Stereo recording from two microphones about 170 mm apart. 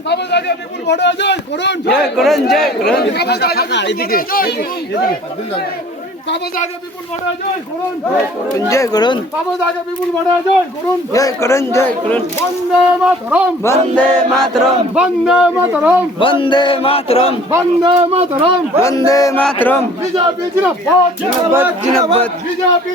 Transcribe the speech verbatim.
জয় করুন জয় করুন জয় করুন জয় করুন জয় করুন বন্দে মাতরম বন্দে মাতরম বন্দে মাতরম বন্দে মাতরম বন্দে মাতরম বন্দে মাতরম বিজেপি জিন্দাবাদ জিন্দাবাদ জিন্দাবাদ বিজেপি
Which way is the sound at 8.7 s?
20° left (ahead or behind).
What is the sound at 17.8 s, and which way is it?
Speech, 35° right (ahead or behind).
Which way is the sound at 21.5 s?
15° right (ahead or behind).